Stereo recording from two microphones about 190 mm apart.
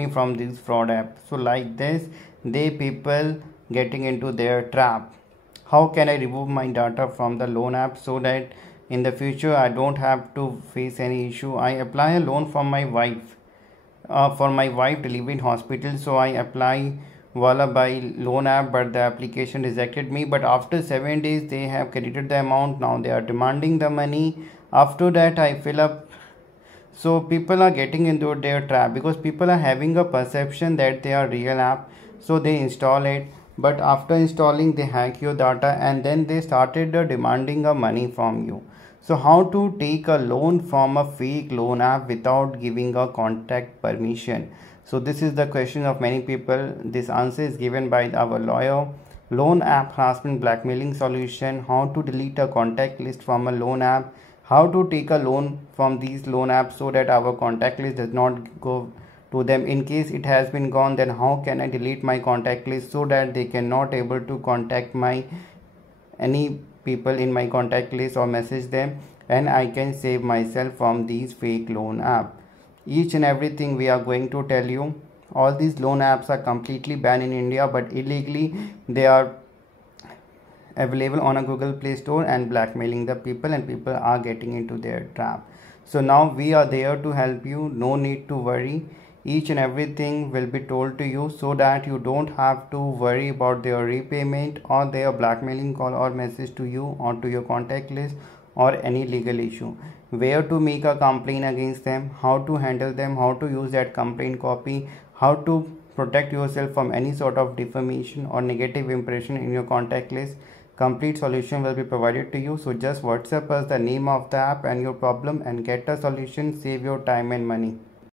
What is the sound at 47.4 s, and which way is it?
Speech, 10° left (ahead or behind).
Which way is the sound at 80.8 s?
15° left (ahead or behind).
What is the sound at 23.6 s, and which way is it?
Speech, 10° left (ahead or behind).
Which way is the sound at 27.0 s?
10° left (ahead or behind).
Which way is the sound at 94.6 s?
15° left (ahead or behind).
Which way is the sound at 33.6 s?
25° left (ahead or behind).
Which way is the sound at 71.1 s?
15° left (ahead or behind).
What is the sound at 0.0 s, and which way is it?
Speech, 10° left (ahead or behind).